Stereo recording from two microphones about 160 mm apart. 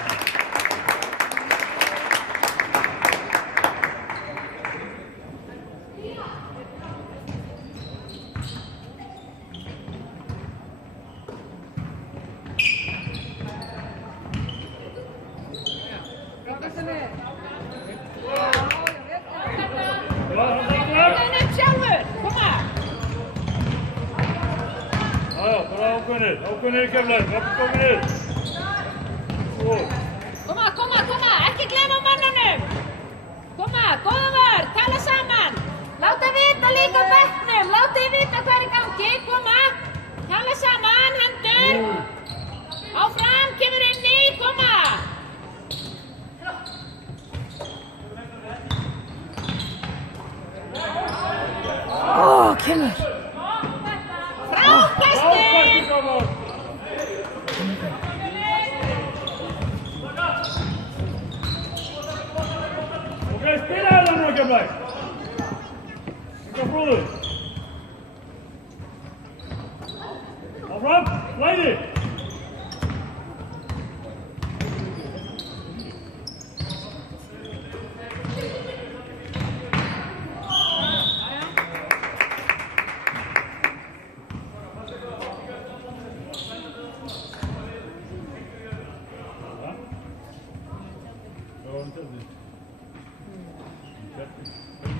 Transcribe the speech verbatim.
Open in, Keflavík, open in. Koma, koma, koma, ekki gleyma mannunum. Koma, góða vörn, tala saman. Láta vita líka bekknum, láta vita hvað er í gangi. Koma, tala saman, hendur. Áfram, kemur inn í, koma. Ó, kemur. Spila það nú ekki að blæk. Enga fróður. Áfram, flæði.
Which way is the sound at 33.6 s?
40° left (ahead or behind).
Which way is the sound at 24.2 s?
Centre (ahead or behind).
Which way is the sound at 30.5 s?
35° left (ahead or behind).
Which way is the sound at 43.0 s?
40° left (ahead or behind).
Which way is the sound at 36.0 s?
45° left (ahead or behind).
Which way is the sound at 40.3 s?
45° left (ahead or behind).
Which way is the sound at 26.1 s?
45° left (ahead or behind).